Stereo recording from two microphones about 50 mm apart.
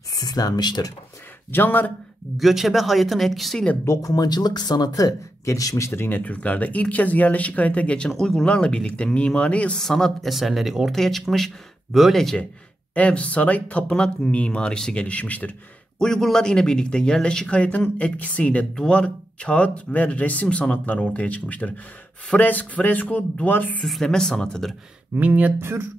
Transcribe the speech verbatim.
süslenmiştir. Canlar, göçebe hayatın etkisiyle dokumacılık sanatı gelişmiştir yine Türklerde. İlk kez yerleşik hayata geçen Uygurlarla birlikte mimari sanat eserleri ortaya çıkmış. Böylece ev, saray, tapınak mimarisi gelişmiştir. Uygurlar ile birlikte yerleşik hayatın etkisiyle duvar, kağıt ve resim sanatları ortaya çıkmıştır. Fresk, fresko duvar süsleme sanatıdır. Minyatür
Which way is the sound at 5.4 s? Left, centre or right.
Left.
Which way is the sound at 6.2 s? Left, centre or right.
Left.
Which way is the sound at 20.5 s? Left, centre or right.
Left.